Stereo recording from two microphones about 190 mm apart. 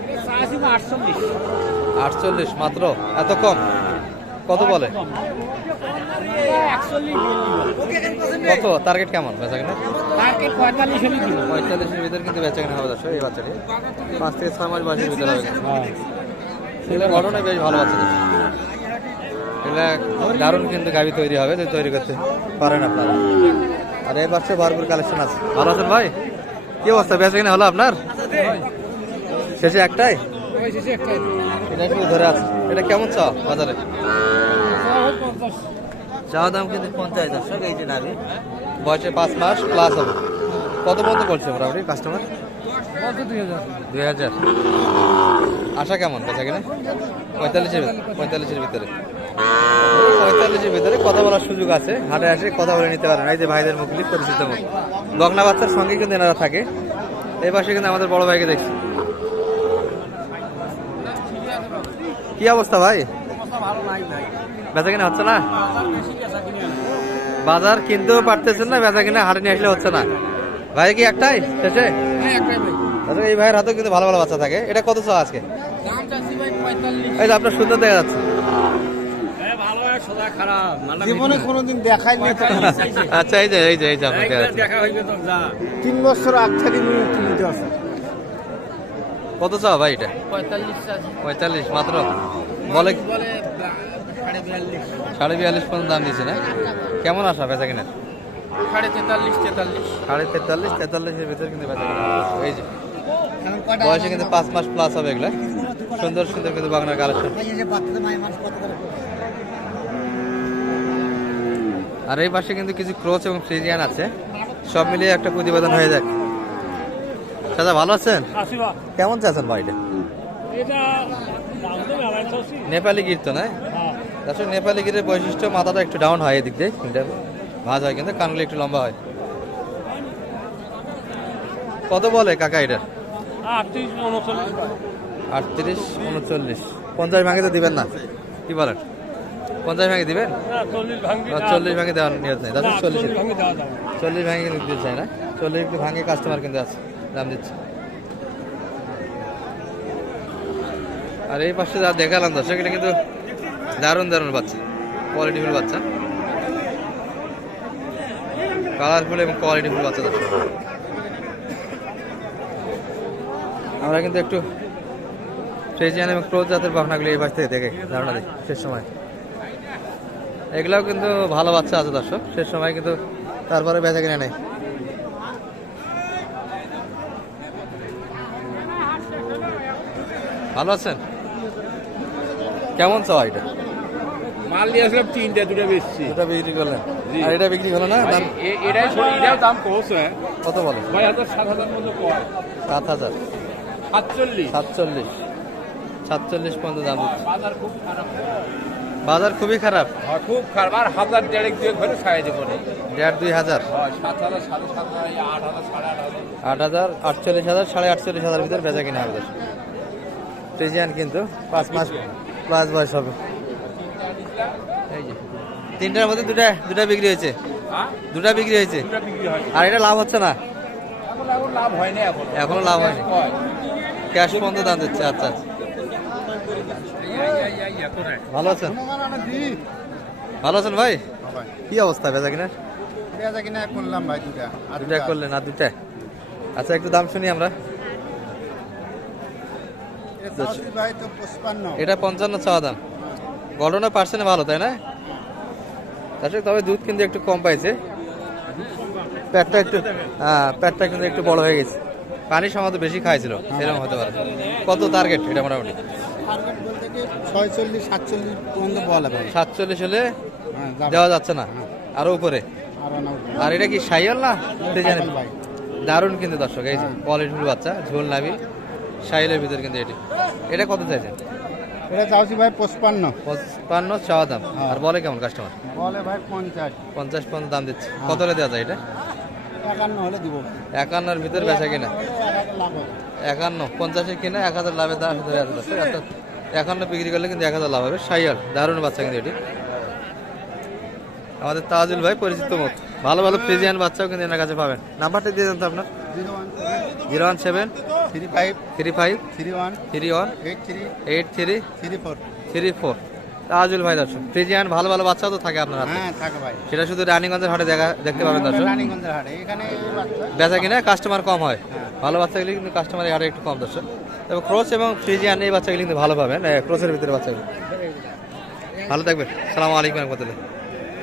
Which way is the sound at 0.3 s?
60° right (ahead or behind).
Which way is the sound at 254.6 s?
Centre (ahead or behind).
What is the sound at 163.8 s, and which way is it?
Speech, 5° right (ahead or behind).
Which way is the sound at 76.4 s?
25° right (ahead or behind).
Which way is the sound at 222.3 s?
Centre (ahead or behind).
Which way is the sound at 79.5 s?
45° right (ahead or behind).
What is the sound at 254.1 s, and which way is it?
A man's voice, 40° left (ahead or behind).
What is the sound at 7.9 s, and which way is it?
Speech, 55° left (ahead or behind).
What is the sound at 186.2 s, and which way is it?
A man's voice, 15° right (ahead or behind).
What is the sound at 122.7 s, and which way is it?
A man's voice, 10° right (ahead or behind).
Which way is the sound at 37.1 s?
10° left (ahead or behind).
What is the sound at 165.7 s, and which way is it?
A man's voice, 5° right (ahead or behind).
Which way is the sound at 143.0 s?
50° left (ahead or behind).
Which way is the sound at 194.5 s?
15° right (ahead or behind).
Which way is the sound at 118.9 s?
15° right (ahead or behind).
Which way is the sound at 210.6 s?
15° right (ahead or behind).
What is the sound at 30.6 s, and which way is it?
Speech, 55° right (ahead or behind).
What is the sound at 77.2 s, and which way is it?
Speech, 5° right (ahead or behind).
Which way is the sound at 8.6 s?
10° right (ahead or behind).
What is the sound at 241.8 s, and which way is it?
A man's voice, centre (ahead or behind).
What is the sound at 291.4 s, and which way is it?
A man's voice, centre (ahead or behind).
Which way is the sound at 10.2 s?
45° right (ahead or behind).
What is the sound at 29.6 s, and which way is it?
Speech, 10° right (ahead or behind).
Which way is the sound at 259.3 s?
5° right (ahead or behind).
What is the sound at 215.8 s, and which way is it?
A man's voice, centre (ahead or behind).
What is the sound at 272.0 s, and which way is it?
Speech, 45° left (ahead or behind).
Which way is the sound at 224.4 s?
Centre (ahead or behind).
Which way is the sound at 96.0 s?
60° left (ahead or behind).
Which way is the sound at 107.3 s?
50° left (ahead or behind).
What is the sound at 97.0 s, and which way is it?
Speech, 5° right (ahead or behind).